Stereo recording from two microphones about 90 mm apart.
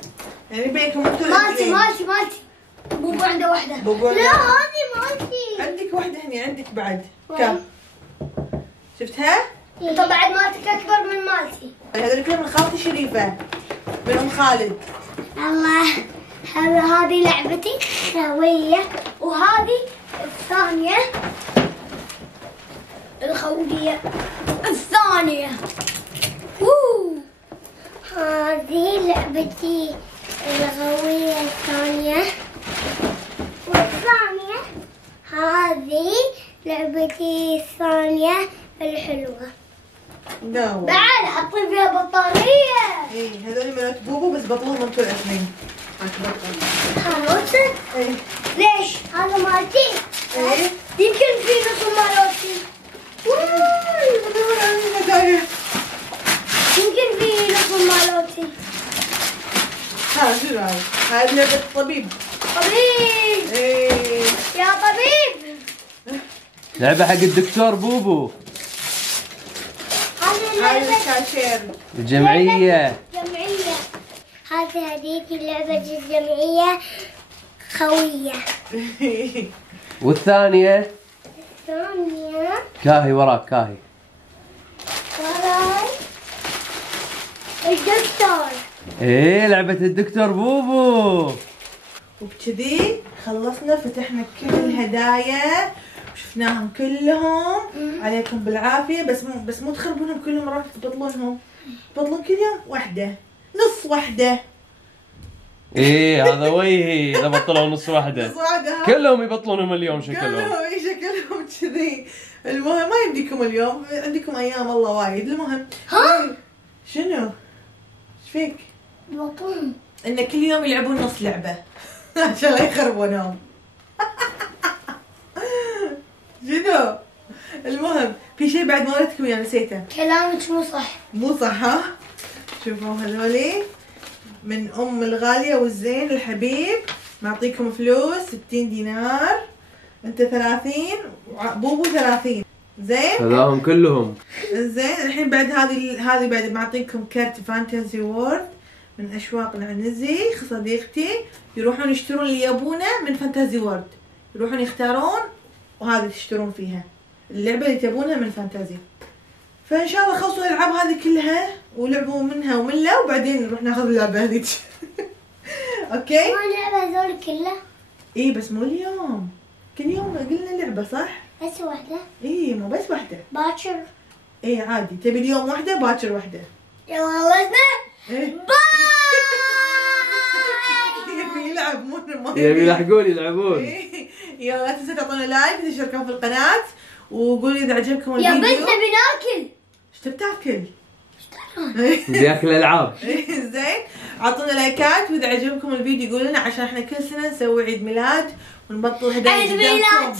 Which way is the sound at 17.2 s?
Centre (ahead or behind).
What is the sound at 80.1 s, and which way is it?
Speech, 15° right (ahead or behind).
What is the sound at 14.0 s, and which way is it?
A woman's voice, 15° right (ahead or behind).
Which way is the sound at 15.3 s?
5° left (ahead or behind).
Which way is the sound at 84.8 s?
15° right (ahead or behind).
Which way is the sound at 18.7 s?
15° left (ahead or behind).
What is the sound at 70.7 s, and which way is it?
A woman's voice, 15° right (ahead or behind).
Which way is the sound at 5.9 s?
15° right (ahead or behind).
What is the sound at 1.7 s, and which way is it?
A child's voice, 15° left (ahead or behind).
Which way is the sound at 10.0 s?
15° left (ahead or behind).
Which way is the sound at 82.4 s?
15° right (ahead or behind).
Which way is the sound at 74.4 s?
5° left (ahead or behind).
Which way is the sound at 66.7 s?
10° right (ahead or behind).